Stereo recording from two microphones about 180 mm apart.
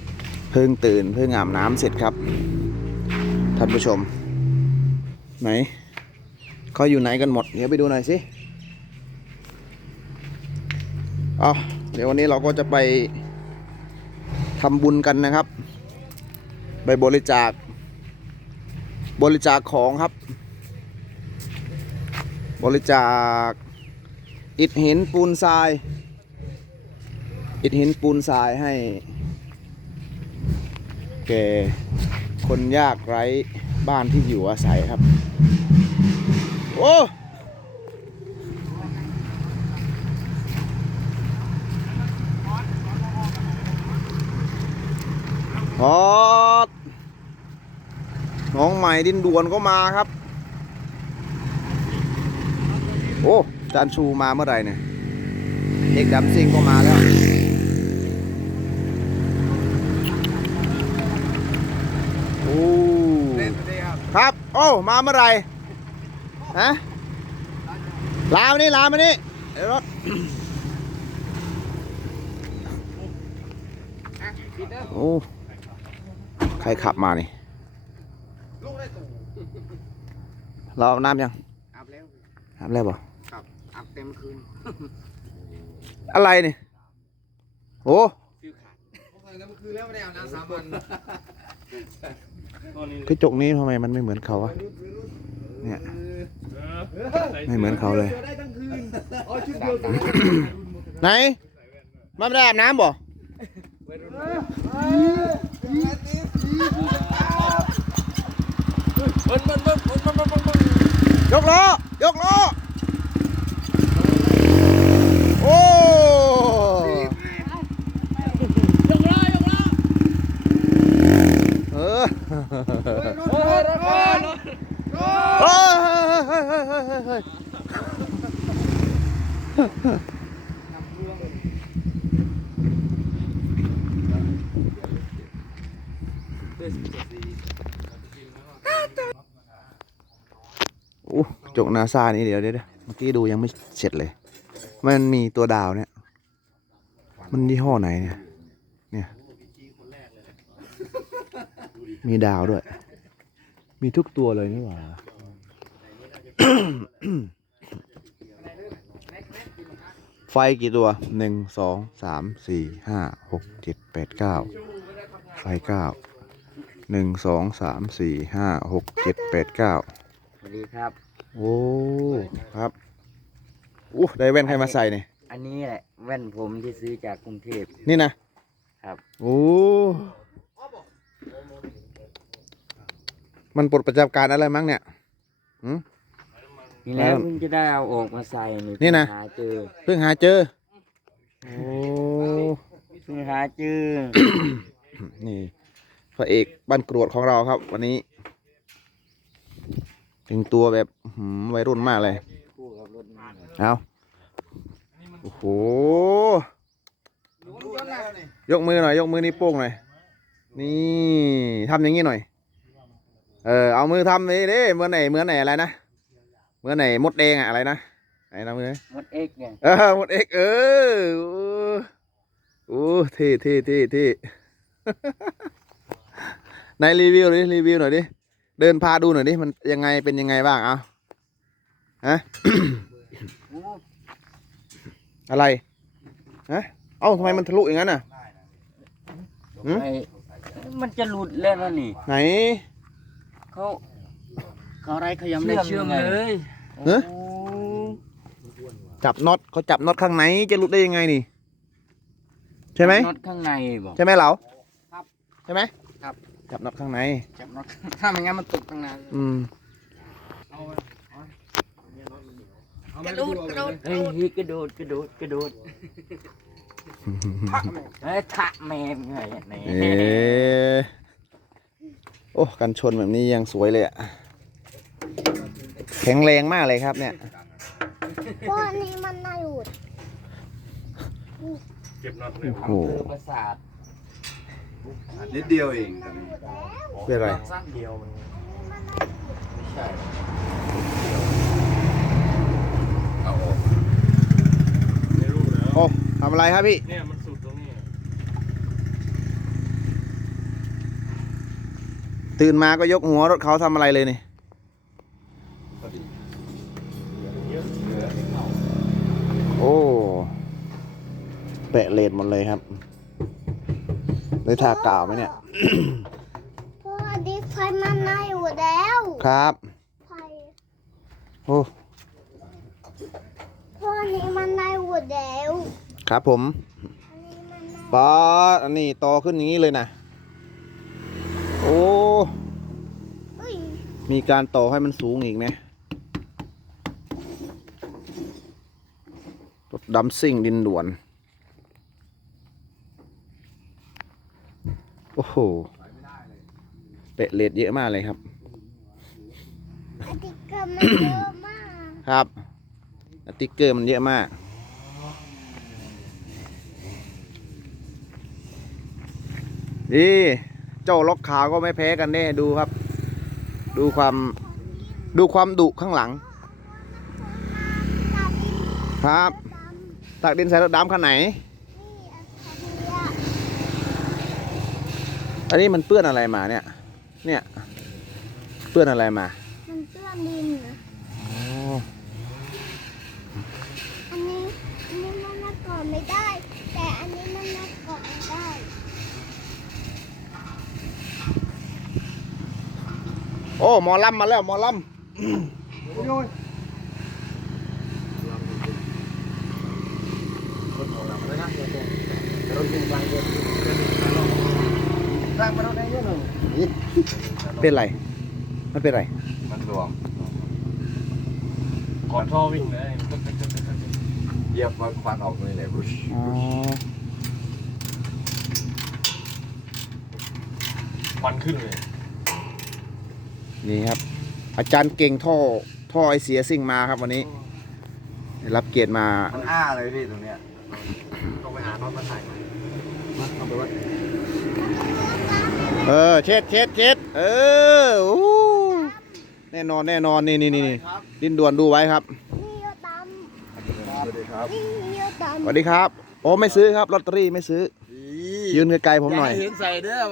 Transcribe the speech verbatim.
เพิ่งตื่นเพิ่งอาบน้ำเสร็จครับท่านผู้ชมไหนเขาอยู่ไหนกันหมดเดี๋ยวไปดูหน่อยสิอ๋อเดี๋ยววันนี้เราก็จะไปทำบุญกันนะครับไปบริจาคบริจาคของครับบริจาคอิฐหินปูนทรายอิฐหินปูนทรายให้แก่คนยากไร้บ้านที่อยู่อาศัยครับโอ้ฮอตน้องใหม่ดินด่วนก็มาครับโอ้จานชูมาเมื่อไหร่เนี่ยเอกดำซิงก็มาแล้วโอ้ครับโอ้มาเมื่อไหร่ฮะลามานี่ลามานี่เดี๋ยวรถโอ้ใครขับมานี่เราอาบน้ำยังอาบแล้วอาบแล้วบ่ครับอาบเต็มคืนอะไรนี่โอ้ฟิวขาดเมื่อคืนแล้วไม่ได้อาบน้ำสามวันกระจกนี้ทำไมมันไม่เหมือนเขาวะเนี่ยไม่เหมือนเขาเลยไหนมันไม่ได้อาบน้ำบ่ยกล้อยกล้อโอ้ยกล้อยกล้อเออโอ้ยโอ้ยโอ้ยโอ้จกนาซานี่เดี๋ยวเดี๋ยวเมื่อกี้ดูยังไม่เสร็จเลยมันมีตัวดาวเนี่ยมันยี่ห้อไหนเนี่ยเนี่ยมีดาวด้วยมีทุกตัวเลยนี่หว่า ไฟกี่ตัวหนึ่งสองสามสี่ห้าหกเจ็ดแปดเก้าไฟเก้าหนึ่งสองสามสี่ห้าหกเจ็ดแปดเก้าสวัสดีครับโอ้ครับอู้ได้แว่นใครมาใส่เนี่ยอันนี้แหละแว่นผมที่ซื้อจากกรุงเทพนี่นะครับโอ้มันปลดประจำการอะไรมั้งเนี่ยนี่แล้วเพิ่งจะได้เอาออกมาใส่นี่นะหาเจอเพิ่งหาเจอโอ้เพิ่งหาเจอ นี่พระเอกบ้านกรวดของเราครับวันนี้ถึงตัวแบบวัยรุ่นมากเลยเอาโอ้โหยกมือหน่อยยกมือนิ้วโป้งหน่อยนี่ทำอย่างนี้หน่อยเออเอามือทำนี่ดิเมื่อไหนเมื่อไหนอะไรนะเมื่อไหนมดแดงอะอะไรนะไหนนะมือมดเอ็กไงเออมดเอ็กเออโอ้เท่เท่เท่เท่ในรีวิวดิรีวิวหน่อยดิเดินพาดูหน่อยดิมันยังไงเป็นยังไงบ้างเอา ฮะ อะไรฮะเอ้าทำไมมันทะลุอย่างนั้นน่ะมันจะหลุดแล้วนะนี่ไหนเขาเขาอะไรเขายังไม่เชื่อมเลยเฮ้ยจับน็อตเขาจับน็อตข้างไหนจะหลุดได้ยังไงนี่ใช่ไหมน็อตข้างในบอกใช่ไหมเหรอครับใช่ไหมครับจับน็อตข้างในจับน็อตถ้าไม่งั้นมันตกข้างในอืมกระโดดกระโดดเฮ้ยกระโดดกระโดดกระโดดเฮ้ยถะแม่ไงนี่โอ้กันชนแบบนี้ยังสวยเลยอ่ะแข็งแรงมากเลยครับเนี่ยก้อนนี้มันน่าหยุดเก็บน็อตเลยโอ้โหประสาทนิดเดียวเองตอนนี้เป็นไรสั้นเดียวมันไม่ใช่เอาออกไม่รู้แล้วโอ้ทำอะไรครับพี่เนี่ยมันสุดตรงนี้ตื่นมาก็ยกหัวรถเขาทำอะไรเลยนี่โอ้แปะเลนหมดเลยครับได้ทากาวไหมเนี่ยพอดีไฟมันน่าอยู่แล้วครับไฟโอ้พอนี้มันน่าอยู่แล้วครับผมป๊อดอันนี้โตขึ้นอย่างนี้เลยนะโอ้มีการต่อให้มันสูงอีกนะรถดำซิ่งดินด่วนโอ้โหเปะเลดเยอะมากเลยครับสติ๊กเกอร์มันเยอะมากครับสติ๊กเกอร์มันเยอะมากนี่เจ้าล็อกขาวก็ไม่แพ้กันแน่ดูครับดูความดูความดุข้างหลังครับตักดินใส่รถดำคันไหนอันนี้มันเปื้อนอะไรมาเนี่ยเนี่ยเปื้อนอะไรมามันเปื้อนดินอ๋ออันนี้อันนี้มันมาก่อนไม่ได้แต่อันนี้มันมาก่อนได้โอ้หมอลำมาแล้วหมอลำเป็นไรไม่เป็นไรมันรวมก่อนท่อวิ่งเลยเหยียบมันควันออกเลยเลยอ๋อควันขึ้นเลยนี่ครับอาจารย์เก่งท่อท่อไอเสียซิ่งมาครับวันนี้รับเกียรติมามันอ้าเลยพี่ตรงเนี้ยต้องไปหาน็อตมาถ่ายมาเอาไปวัดเออเช็ดเช็ดเช็ดเออโอ้แน่นอนแน่นอนนี่นี่นี่ดินด่วนดูไว้ครับสวัสดีครับโอ้ไม่ซื้อครับลอตเตอรี่ไม่ซื้อยืนไกลๆผมหน่อย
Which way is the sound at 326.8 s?
40° left (ahead or behind).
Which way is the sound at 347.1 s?
30° left (ahead or behind).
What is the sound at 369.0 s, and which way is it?
Speech, 50° left (ahead or behind).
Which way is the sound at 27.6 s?
30° left (ahead or behind).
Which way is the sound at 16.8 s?
15° left (ahead or behind).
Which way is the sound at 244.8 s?
Centre (ahead or behind).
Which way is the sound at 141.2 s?
20° left (ahead or behind).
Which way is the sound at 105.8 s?
15° right (ahead or behind).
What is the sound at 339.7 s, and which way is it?
Speech, 30° left (ahead or behind).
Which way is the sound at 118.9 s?
45° right (ahead or behind).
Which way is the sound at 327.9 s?
50° left (ahead or behind).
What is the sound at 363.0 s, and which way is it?
Vehicle, 70° right (ahead or behind).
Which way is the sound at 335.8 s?
5° right (ahead or behind).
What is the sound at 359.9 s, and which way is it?
Speech, 15° left (ahead or behind).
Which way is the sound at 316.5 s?
10° right (ahead or behind).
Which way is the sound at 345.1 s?
40° left (ahead or behind).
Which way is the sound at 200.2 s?
30° left (ahead or behind).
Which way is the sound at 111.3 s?
10° left (ahead or behind).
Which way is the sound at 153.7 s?
55° left (ahead or behind).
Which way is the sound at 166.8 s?
15° left (ahead or behind).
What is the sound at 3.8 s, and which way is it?
Speech, 20° left (ahead or behind).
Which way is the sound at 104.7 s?
10° right (ahead or behind).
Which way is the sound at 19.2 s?
20° left (ahead or behind).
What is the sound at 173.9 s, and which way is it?
Speech, 15° left (ahead or behind).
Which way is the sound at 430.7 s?
20° left (ahead or behind).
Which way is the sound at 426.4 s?
20° left (ahead or behind).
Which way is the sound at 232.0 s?
20° left (ahead or behind).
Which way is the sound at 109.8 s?
Centre (ahead or behind).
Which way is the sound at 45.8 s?
35° left (ahead or behind).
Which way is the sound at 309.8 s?
30° left (ahead or behind).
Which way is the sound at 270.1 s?
30° left (ahead or behind).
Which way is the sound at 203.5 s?
45° left (ahead or behind).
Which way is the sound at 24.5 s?
30° left (ahead or behind).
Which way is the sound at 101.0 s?
35° left (ahead or behind).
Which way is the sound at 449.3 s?
10° right (ahead or behind).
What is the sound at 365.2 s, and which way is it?
Speech, 25° left (ahead or behind).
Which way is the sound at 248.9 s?
45° left (ahead or behind).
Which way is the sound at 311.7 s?
40° left (ahead or behind).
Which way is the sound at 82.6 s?
15° left (ahead or behind).